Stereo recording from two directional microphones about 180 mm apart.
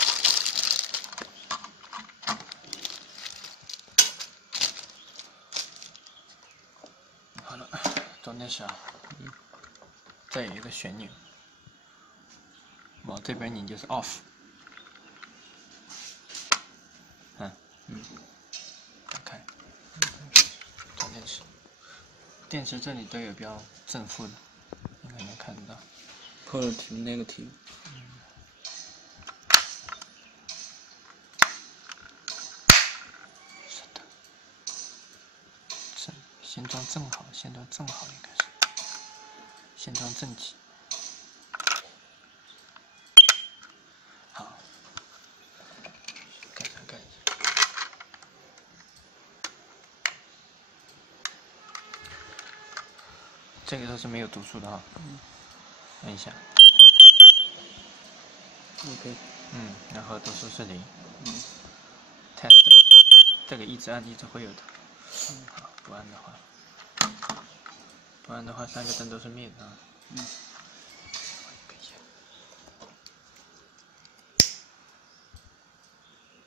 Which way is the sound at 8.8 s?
15° right (ahead or behind).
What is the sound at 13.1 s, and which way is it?
Speech, 5° right (ahead or behind).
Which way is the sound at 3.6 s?
Centre (ahead or behind).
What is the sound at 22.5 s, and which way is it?
Speech, 10° right (ahead or behind).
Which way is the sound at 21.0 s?
5° right (ahead or behind).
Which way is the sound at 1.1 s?
10° right (ahead or behind).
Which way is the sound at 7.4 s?
5° right (ahead or behind).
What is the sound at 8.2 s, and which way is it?
Speech, 5° right (ahead or behind).